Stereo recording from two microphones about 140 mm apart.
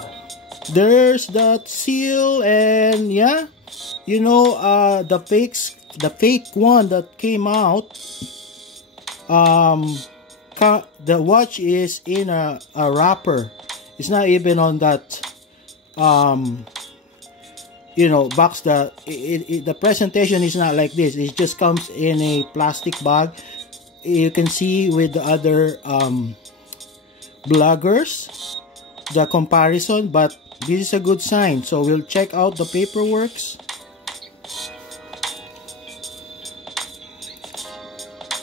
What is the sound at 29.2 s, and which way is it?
Speech, 65° left (ahead or behind).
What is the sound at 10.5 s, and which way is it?
Music, 75° left (ahead or behind).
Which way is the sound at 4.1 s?
75° left (ahead or behind).